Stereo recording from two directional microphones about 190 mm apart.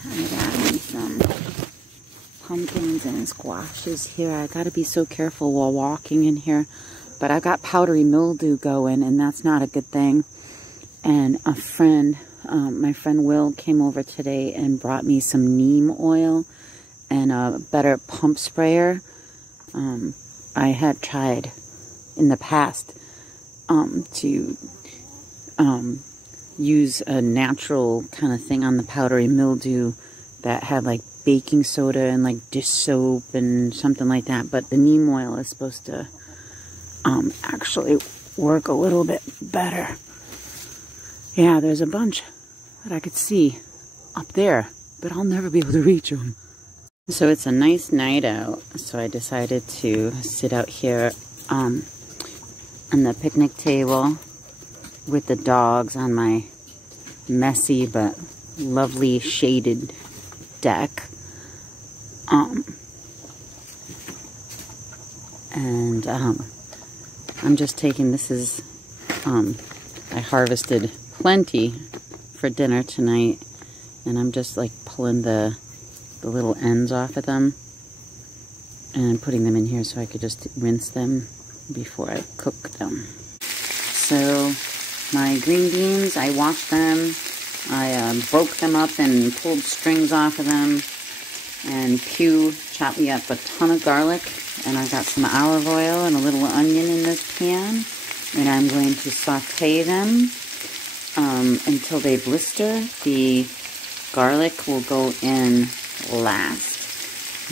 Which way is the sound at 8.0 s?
5° right (ahead or behind).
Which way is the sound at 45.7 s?
10° right (ahead or behind).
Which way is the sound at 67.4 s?
Centre (ahead or behind).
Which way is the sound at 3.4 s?
20° right (ahead or behind).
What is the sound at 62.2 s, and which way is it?
Cricket, centre (ahead or behind).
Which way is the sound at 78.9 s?
Centre (ahead or behind).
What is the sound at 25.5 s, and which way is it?
Speech, centre (ahead or behind).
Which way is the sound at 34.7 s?
10° left (ahead or behind).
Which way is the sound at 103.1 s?
Centre (ahead or behind).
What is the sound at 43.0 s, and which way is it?
Speech, centre (ahead or behind).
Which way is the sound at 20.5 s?
5° right (ahead or behind).